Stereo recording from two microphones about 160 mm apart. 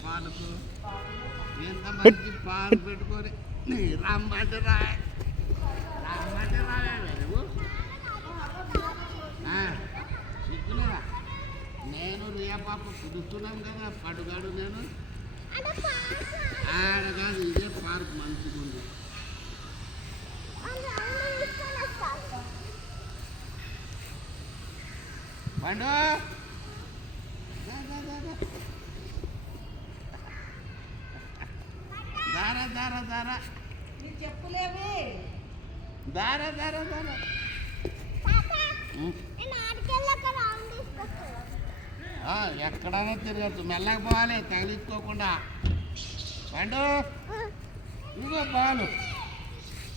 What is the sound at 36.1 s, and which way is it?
A man's voice, 15° right (ahead or behind).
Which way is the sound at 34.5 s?
40° right (ahead or behind).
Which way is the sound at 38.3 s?
30° right (ahead or behind).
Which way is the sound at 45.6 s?
25° left (ahead or behind).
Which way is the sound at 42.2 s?
30° right (ahead or behind).